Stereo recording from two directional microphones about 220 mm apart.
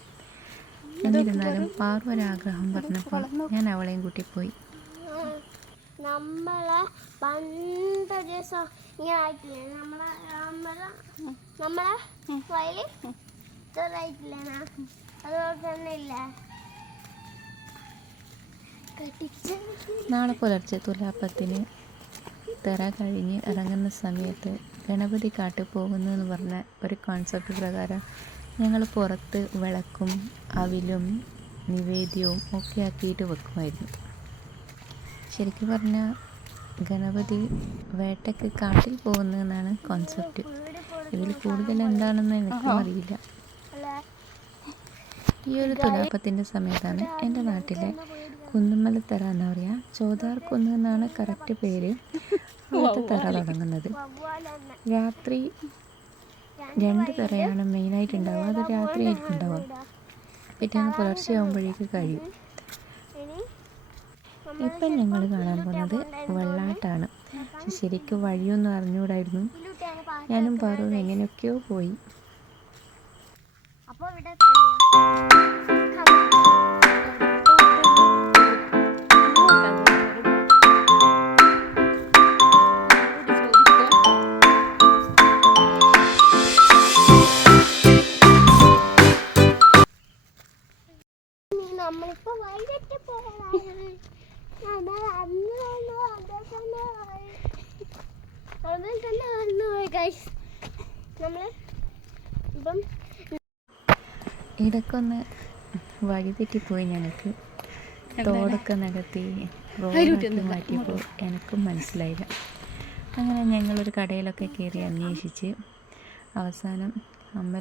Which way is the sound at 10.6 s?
15° right (ahead or behind).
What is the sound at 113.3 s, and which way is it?
Speech, 10° right (ahead or behind).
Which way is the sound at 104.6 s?
15° right (ahead or behind).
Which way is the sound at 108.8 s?
10° right (ahead or behind).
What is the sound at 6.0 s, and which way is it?
Speech, 30° right (ahead or behind).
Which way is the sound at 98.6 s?
25° left (ahead or behind).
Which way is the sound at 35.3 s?
20° right (ahead or behind).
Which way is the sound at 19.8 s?
20° right (ahead or behind).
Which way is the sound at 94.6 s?
20° left (ahead or behind).